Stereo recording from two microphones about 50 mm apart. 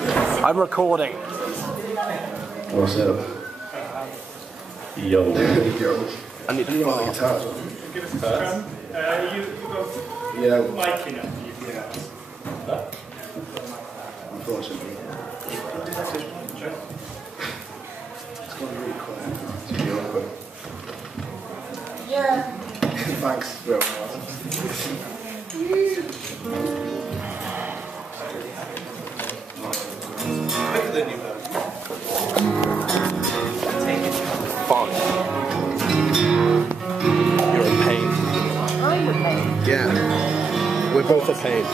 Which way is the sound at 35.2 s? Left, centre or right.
Centre.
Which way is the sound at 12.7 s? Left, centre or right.
Centre.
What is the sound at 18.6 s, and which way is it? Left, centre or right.
Speech, centre.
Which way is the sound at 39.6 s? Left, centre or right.
Centre.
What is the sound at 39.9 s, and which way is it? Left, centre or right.
Music, centre.